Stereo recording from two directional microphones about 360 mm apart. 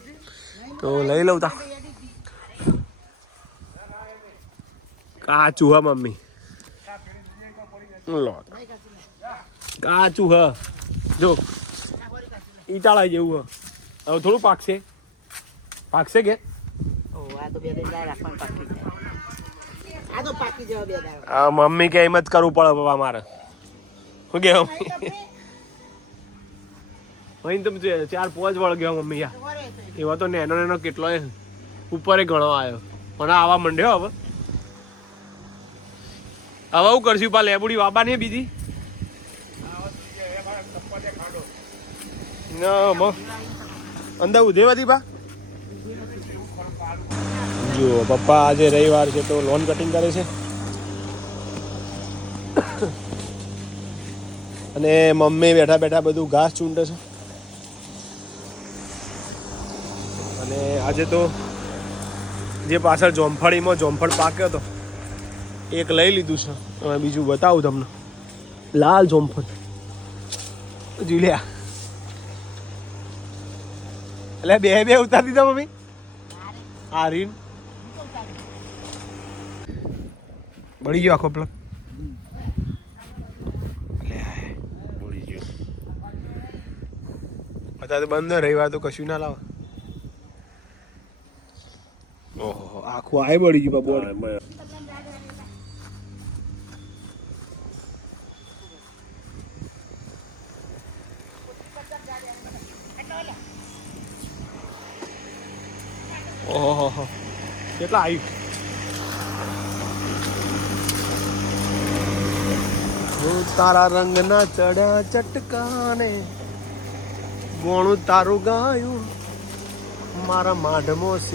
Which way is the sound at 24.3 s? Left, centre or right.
Centre.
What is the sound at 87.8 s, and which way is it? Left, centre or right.
A man's voice, centre.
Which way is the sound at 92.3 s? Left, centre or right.
Centre.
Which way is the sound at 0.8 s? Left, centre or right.
Centre.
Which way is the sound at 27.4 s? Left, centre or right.
Centre.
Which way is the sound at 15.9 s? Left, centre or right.
Left.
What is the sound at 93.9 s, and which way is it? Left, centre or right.
A man's voice, centre.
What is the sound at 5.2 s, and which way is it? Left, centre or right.
Speech, centre.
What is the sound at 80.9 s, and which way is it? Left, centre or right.
A man's voice, centre.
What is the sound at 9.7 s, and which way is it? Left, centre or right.
Speech, centre.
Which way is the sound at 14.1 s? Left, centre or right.
Left.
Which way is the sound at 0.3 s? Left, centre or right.
Centre.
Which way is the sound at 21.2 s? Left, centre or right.
Centre.